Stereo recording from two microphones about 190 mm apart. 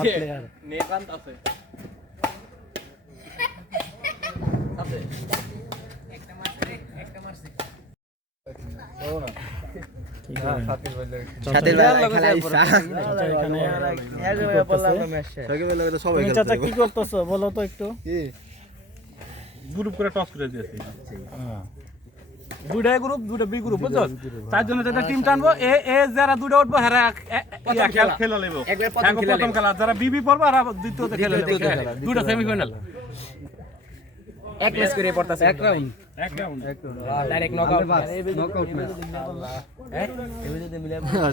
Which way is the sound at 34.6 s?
20° right (ahead or behind).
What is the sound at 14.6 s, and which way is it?
Speech, 70° right (ahead or behind).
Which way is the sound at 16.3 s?
10° left (ahead or behind).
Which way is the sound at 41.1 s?
25° right (ahead or behind).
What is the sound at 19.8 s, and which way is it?
Speech, 10° right (ahead or behind).